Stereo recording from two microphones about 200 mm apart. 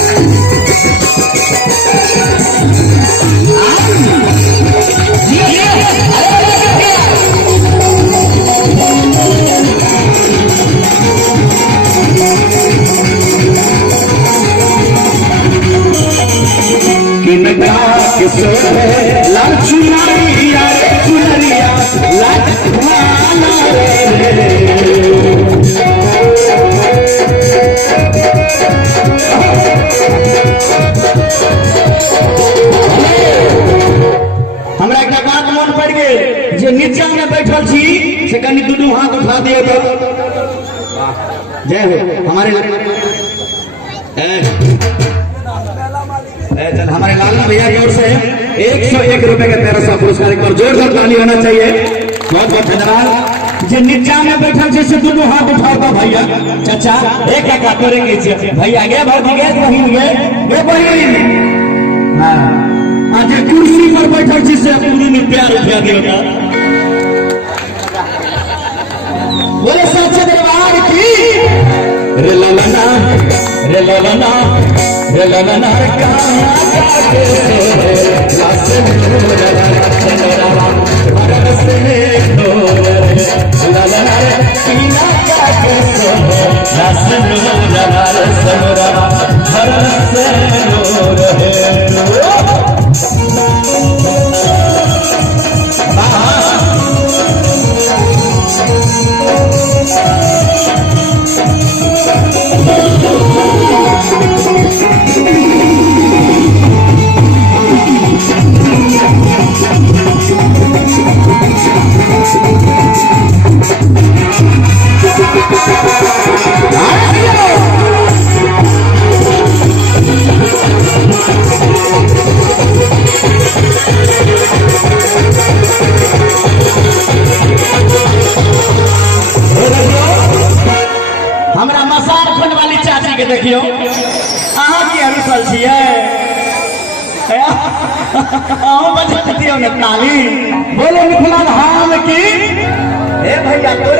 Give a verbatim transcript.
लाल चुनरिया रे चुनरिया लाल भाला रे हमरा एकटा बात मन पड़ गेल जे नीचा में बैठल छी से कनी दुनू हाथ उठा दिए तो जय हो हमारे चल हमारे लालन भैया की ओर से एक सौ एक रुपए का तेरह सौ पुरस्कार एक बार जोरदार ताली होना चाहिए। बहुत बहुत धन्यवाद। जो नीचा में बैठा जैसे दोनों हाथ उठाता भैया चाचा एक एक तोरे कीजिए भैया गे भाभी गे बहिन गे गे बहिन हाँ आज कुर्सी पर बैठा जिससे पूरी में प्यार उठा दिया बोले सच्चे दरबार की रे ललना रे ललना रे ललना काना काटे लाश मोरा चंद्रमा भरत से ढोले ललना काना काटे लाश मोरा चंद्रमा भरत से ढोले देखियो अहाँ की हरुसल छिए अहाँ बजा दियो न ताली बोले मिथिला धाम की हे भैया।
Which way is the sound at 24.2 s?
60° left (ahead or behind).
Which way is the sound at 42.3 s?
60° left (ahead or behind).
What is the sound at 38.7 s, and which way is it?
A man's voice, 60° left (ahead or behind).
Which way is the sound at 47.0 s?
60° left (ahead or behind).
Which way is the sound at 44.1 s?
60° left (ahead or behind).